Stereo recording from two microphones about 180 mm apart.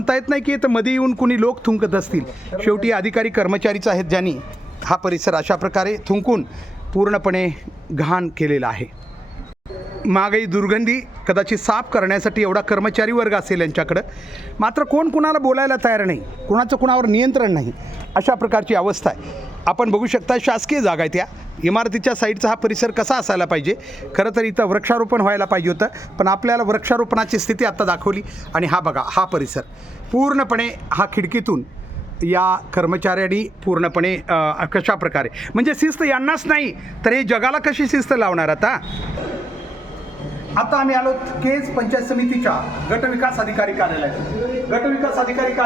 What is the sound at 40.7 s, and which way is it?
Speech, 15° left (ahead or behind).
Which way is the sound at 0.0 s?
5° right (ahead or behind).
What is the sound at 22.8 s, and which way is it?
A man's voice, 5° left (ahead or behind).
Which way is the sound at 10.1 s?
5° right (ahead or behind).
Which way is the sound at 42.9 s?
10° left (ahead or behind).